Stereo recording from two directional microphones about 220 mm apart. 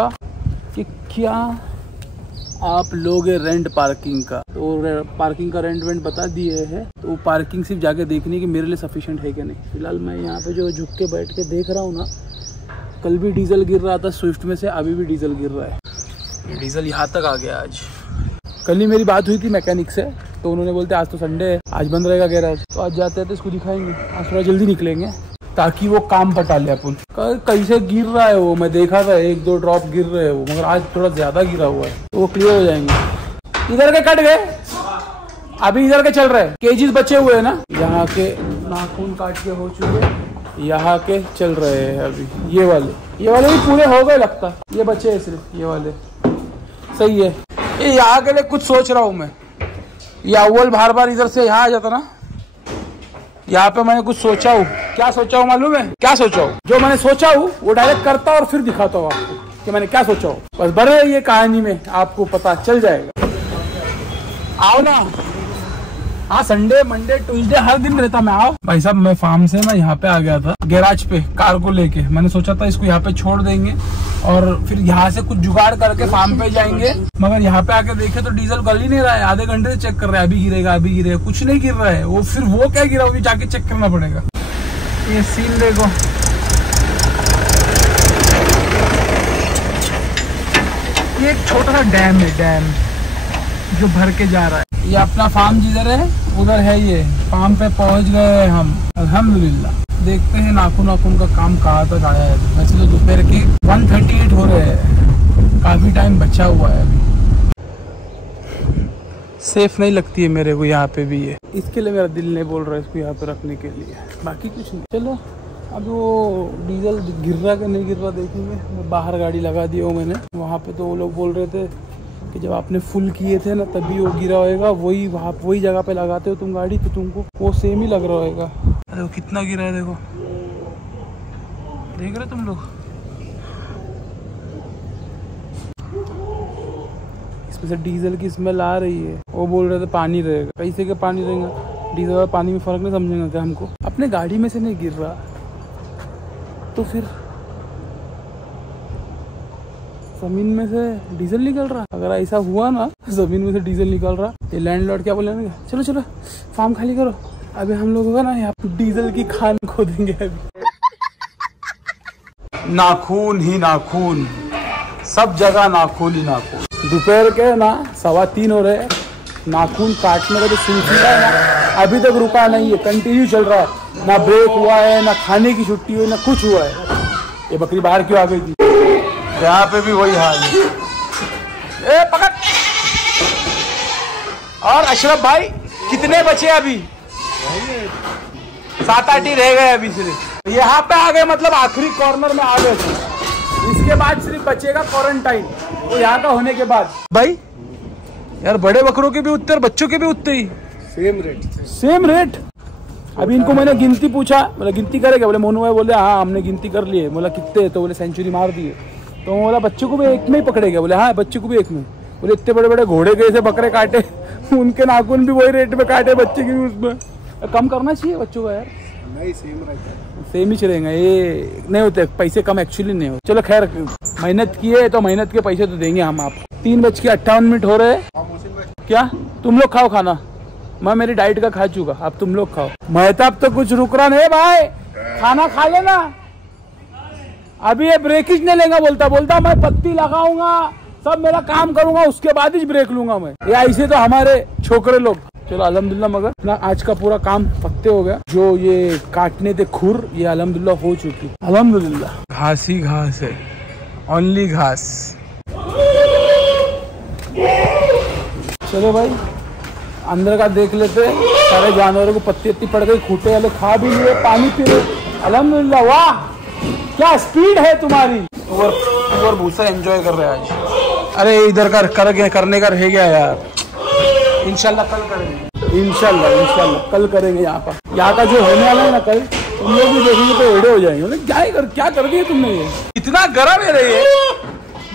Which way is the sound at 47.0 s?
5° right (ahead or behind).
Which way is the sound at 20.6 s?
5° right (ahead or behind).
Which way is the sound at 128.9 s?
5° right (ahead or behind).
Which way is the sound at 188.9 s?
5° right (ahead or behind).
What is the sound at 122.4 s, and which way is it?
Speech, 15° right (ahead or behind).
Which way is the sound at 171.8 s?
10° right (ahead or behind).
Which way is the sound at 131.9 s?
5° right (ahead or behind).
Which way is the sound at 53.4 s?
5° right (ahead or behind).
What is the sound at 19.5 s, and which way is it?
Speech, 20° right (ahead or behind).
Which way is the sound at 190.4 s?
15° right (ahead or behind).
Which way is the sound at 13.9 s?
5° right (ahead or behind).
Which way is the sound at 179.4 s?
5° right (ahead or behind).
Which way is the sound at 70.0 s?
5° right (ahead or behind).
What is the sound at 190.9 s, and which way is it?
Speech, centre (ahead or behind).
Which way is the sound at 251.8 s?
Centre (ahead or behind).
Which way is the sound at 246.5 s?
15° right (ahead or behind).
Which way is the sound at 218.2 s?
20° right (ahead or behind).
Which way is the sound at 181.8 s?
10° right (ahead or behind).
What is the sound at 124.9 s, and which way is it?
Speech, 20° right (ahead or behind).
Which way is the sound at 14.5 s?
15° right (ahead or behind).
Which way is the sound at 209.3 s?
5° right (ahead or behind).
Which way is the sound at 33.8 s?
5° right (ahead or behind).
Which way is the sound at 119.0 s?
25° right (ahead or behind).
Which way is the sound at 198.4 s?
15° right (ahead or behind).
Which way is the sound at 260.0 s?
5° right (ahead or behind).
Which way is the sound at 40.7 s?
5° right (ahead or behind).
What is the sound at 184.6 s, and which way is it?
A man's voice, centre (ahead or behind).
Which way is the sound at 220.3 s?
5° right (ahead or behind).